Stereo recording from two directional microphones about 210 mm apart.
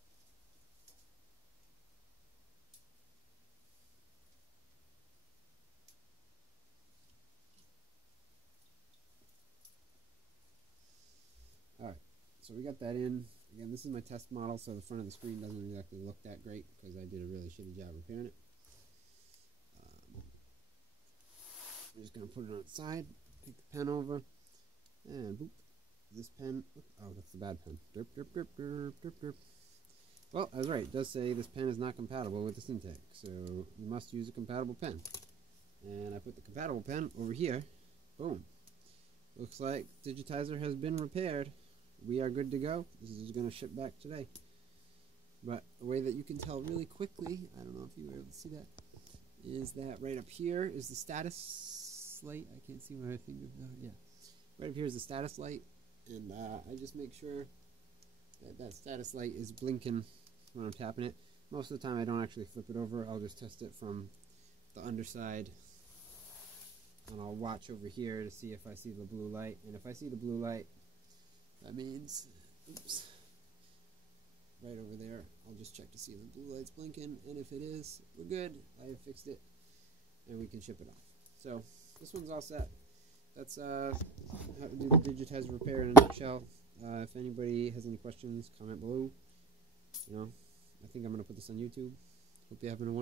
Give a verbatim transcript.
Alright, so we got that in. Again, this is my test model, so the front of the screen doesn't exactly look that great because I did a really shitty job repairing it. Um, I'm just going to put it on its side, take the pen over, and boop. This pen, oh, that's the bad pen. Derp, derp, derp, derp, derp, derp. Well, I was right. It does say this pen is not compatible with the Syntec, so you must use a compatible pen. And I put the compatible pen over here. Boom. Looks like Digitizer has been repaired. We are good to go. This is going to ship back today. But the way that you can tell really quickly, I don't know if you were able to see that, is that right up here is the status light. I can't see my finger. Oh, yeah. Right up here is the status light. And uh, I just make sure that that status light is blinking when I'm tapping it. Most of the time I don't actually flip it over. I'll just test it from the underside. And I'll watch over here to see if I see the blue light. And if I see the blue light, that means, oops, right over there, I'll just check to see if the blue light's blinking. And if it is, we're good. I have fixed it. And we can ship it off. So this one's all set. That's uh, how to do the Digitizer repair in a nutshell. Uh, if anybody has any questions, comment below. You know, I think I'm going to put this on YouTube. Hope you're having a wonderful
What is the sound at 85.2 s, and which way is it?
Speech, 30° right (ahead or behind).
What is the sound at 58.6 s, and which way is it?
Speech, 35° right (ahead or behind).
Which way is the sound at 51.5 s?
20° right (ahead or behind).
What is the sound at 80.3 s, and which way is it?
Speech, 35° right (ahead or behind).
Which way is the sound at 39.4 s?
30° right (ahead or behind).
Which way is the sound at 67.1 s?
20° right (ahead or behind).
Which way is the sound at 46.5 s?
30° right (ahead or behind).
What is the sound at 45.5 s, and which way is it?
Speech, 30° right (ahead or behind).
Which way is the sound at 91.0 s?
30° right (ahead or behind).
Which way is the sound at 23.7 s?
20° right (ahead or behind).